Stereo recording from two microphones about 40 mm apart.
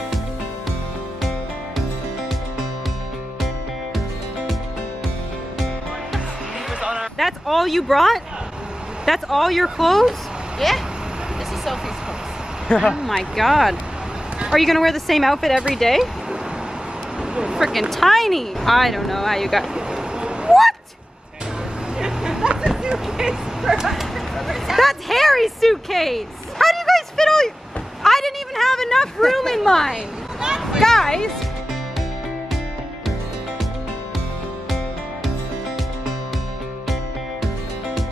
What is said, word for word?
That's all you brought? That's all your clothes? Yeah. This is Sophie's clothes. Oh my god. Are you gonna wear the same outfit every day? Freaking tiny. I don't know how you got. What? That's a suitcase. That's Harry's suitcase. How do you guys fit all your... I didn't even have enough room in mine. Guys.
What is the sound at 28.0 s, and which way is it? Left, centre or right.
Speech, centre.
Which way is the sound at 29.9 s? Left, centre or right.
Centre.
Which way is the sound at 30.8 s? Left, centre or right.
Centre.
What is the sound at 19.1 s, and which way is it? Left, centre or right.
Speech, centre.